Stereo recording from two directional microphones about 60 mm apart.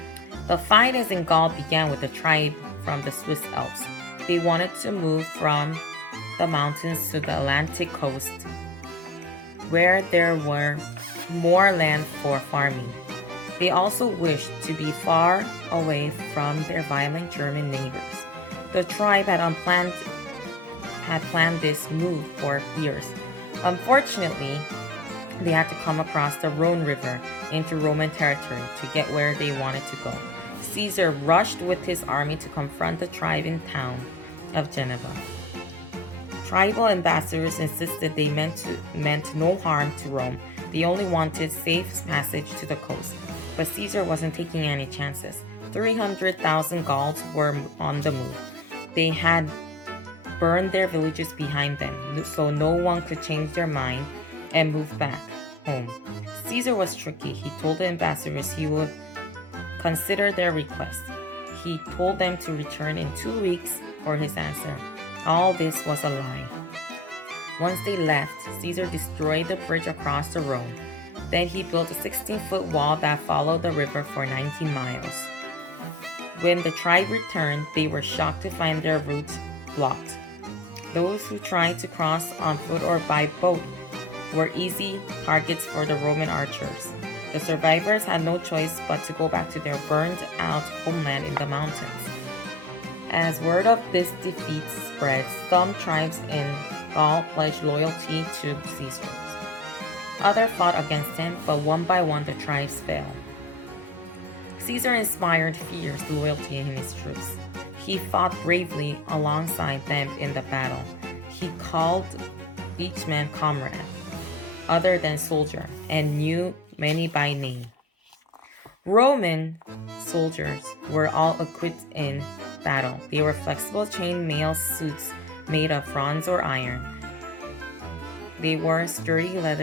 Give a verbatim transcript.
The fighters in Gaul began with a tribe from the Swiss Alps. They wanted to move from the mountains to the Atlantic coast, where there were more land for farming. They also wished to be far away from their violent German neighbors. The tribe had unplanned had planned this move for years. Unfortunately, they had to come across the Rhone River into Roman territory to get where they wanted to go. Caesar rushed with his army to confront the tribe in town of Geneva. Tribal ambassadors insisted they meant, to, meant no harm to Rome. They only wanted safe passage to the coast. But Caesar wasn't taking any chances. three hundred thousand Gauls were on the move. They had burned their villages behind them, so no one could change their mind and move back home. Caesar was tricky. He told the ambassadors he would consider their request. He told them to return in two weeks for his answer. All this was a lie. Once they left, Caesar destroyed the bridge across the Rhone. Then he built a sixteen-foot wall that followed the river for nineteen miles. When the tribe returned, they were shocked to find their routes blocked. Those who tried to cross on foot or by boat were easy targets for the Roman archers. The survivors had no choice but to go back to their burned-out homeland in the mountains. As word of this defeat spread, some tribes in Gaul pledged loyalty to Caesar. Others fought against him, but one by one the tribes fell. Caesar inspired fierce loyalty in his troops. He fought bravely alongside them in the battle. He called each man comrade, other than soldier, and knew many by name. Roman soldiers were all equipped in battle. They were flexible chain-mail suits made of bronze or iron. They wore sturdy leather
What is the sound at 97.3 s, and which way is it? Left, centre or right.
Speech, left.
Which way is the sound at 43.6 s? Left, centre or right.
Left.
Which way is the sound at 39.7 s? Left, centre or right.
Left.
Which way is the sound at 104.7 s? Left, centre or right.
Left.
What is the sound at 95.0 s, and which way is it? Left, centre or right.
Speech, left.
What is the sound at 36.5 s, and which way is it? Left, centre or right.
Speech, left.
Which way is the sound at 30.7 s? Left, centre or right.
Left.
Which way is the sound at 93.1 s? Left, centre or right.
Left.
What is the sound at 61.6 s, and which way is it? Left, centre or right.
Speech, left.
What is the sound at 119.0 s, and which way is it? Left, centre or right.
Speech, left.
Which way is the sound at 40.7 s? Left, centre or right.
Left.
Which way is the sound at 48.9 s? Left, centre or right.
Left.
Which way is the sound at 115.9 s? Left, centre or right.
Left.